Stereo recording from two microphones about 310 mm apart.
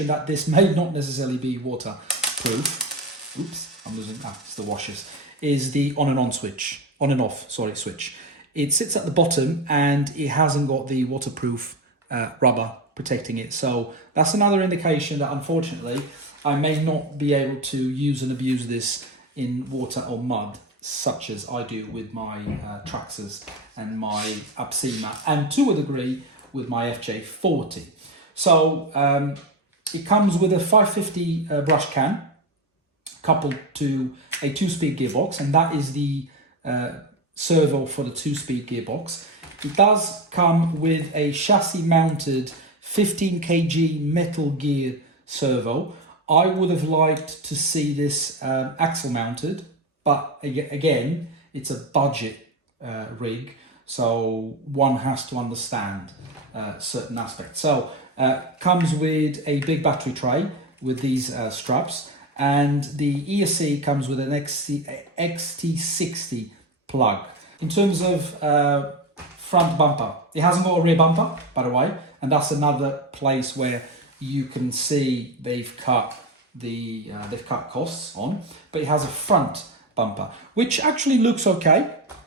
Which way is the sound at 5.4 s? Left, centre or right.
Right.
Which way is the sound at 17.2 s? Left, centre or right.
Right.